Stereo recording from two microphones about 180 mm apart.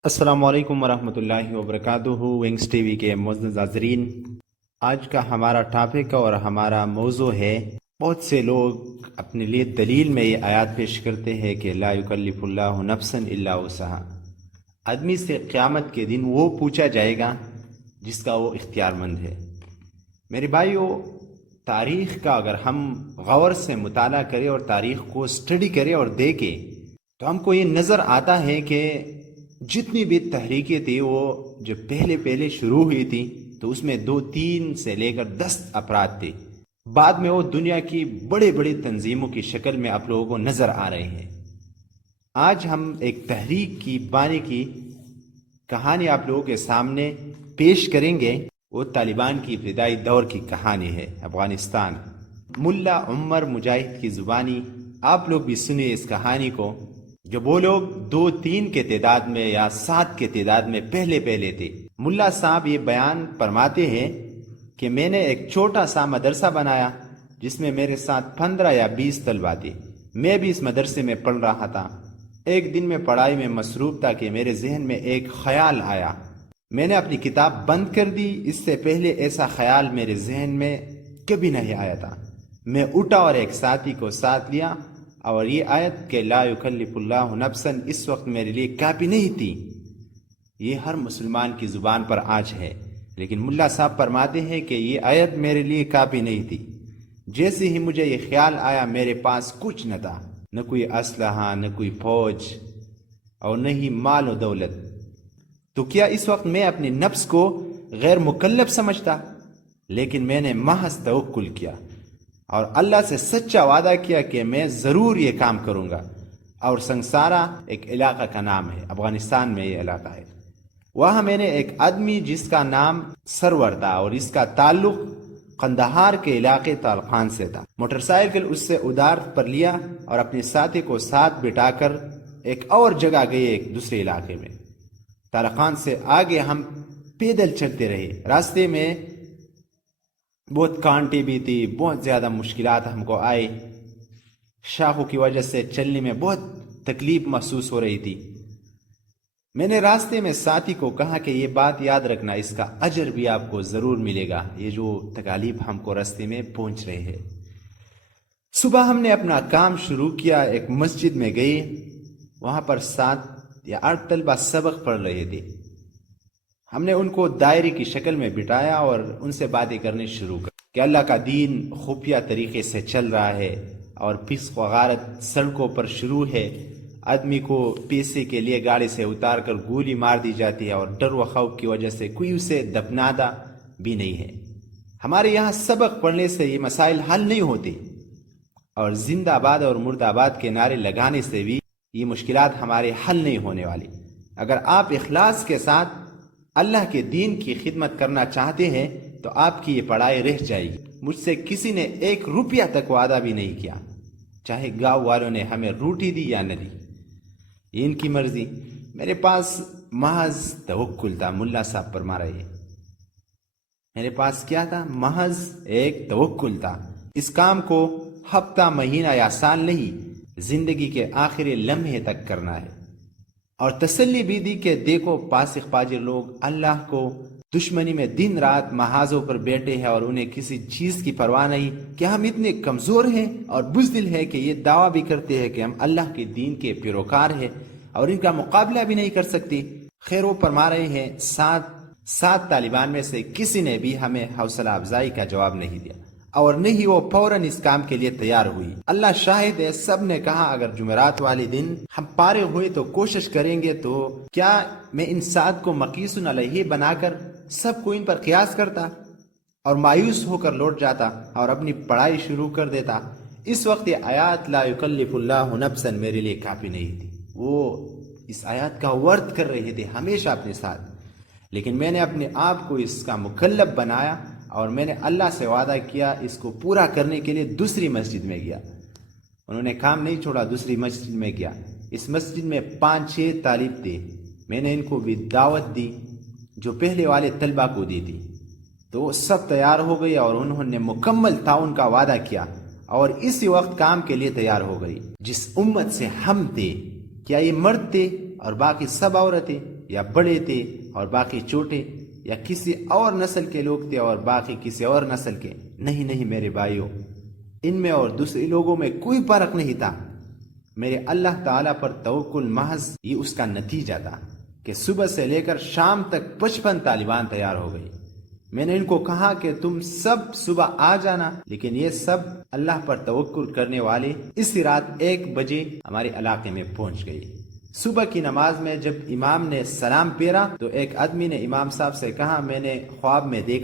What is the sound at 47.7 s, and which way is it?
A man's voice, 50° right (ahead or behind).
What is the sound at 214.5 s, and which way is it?
A man's voice, 50° right (ahead or behind).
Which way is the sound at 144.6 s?
40° right (ahead or behind).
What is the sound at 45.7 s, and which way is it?
A man's voice, 45° right (ahead or behind).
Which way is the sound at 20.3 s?
50° right (ahead or behind).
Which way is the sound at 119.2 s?
40° right (ahead or behind).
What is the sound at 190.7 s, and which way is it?
A man's voice, 45° right (ahead or behind).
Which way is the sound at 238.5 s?
45° right (ahead or behind).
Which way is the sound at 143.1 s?
45° right (ahead or behind).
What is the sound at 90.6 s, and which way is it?
A man's voice, 40° right (ahead or behind).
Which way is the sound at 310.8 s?
45° right (ahead or behind).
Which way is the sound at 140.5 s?
40° right (ahead or behind).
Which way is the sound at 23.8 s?
45° right (ahead or behind).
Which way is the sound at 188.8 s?
45° right (ahead or behind).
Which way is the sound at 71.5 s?
40° right (ahead or behind).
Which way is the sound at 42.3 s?
50° right (ahead or behind).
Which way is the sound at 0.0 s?
40° right (ahead or behind).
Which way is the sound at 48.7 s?
35° right (ahead or behind).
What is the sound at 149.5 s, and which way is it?
Speech, 40° right (ahead or behind).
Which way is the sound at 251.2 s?
35° right (ahead or behind).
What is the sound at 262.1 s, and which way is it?
A man's voice, 45° right (ahead or behind).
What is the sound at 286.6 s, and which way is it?
A man's voice, 40° right (ahead or behind).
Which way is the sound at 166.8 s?
45° right (ahead or behind).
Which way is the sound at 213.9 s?
50° right (ahead or behind).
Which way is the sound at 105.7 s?
45° right (ahead or behind).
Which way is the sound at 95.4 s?
50° right (ahead or behind).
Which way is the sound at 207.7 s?
50° right (ahead or behind).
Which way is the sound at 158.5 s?
45° right (ahead or behind).